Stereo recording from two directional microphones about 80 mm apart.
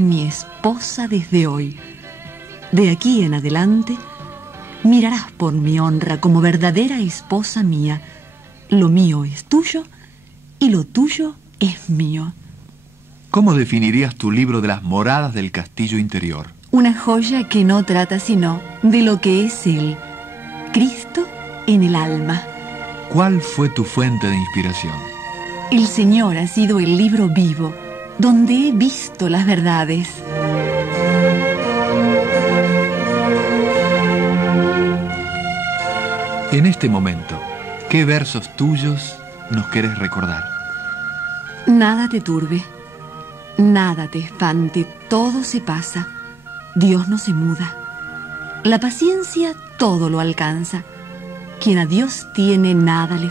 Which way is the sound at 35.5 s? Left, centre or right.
Right.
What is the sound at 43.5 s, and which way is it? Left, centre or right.
Speech, right.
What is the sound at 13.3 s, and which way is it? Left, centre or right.
Speech, right.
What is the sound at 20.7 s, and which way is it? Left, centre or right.
Music, right.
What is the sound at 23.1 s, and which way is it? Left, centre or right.
Speech, right.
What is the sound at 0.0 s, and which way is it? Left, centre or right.
Speech, right.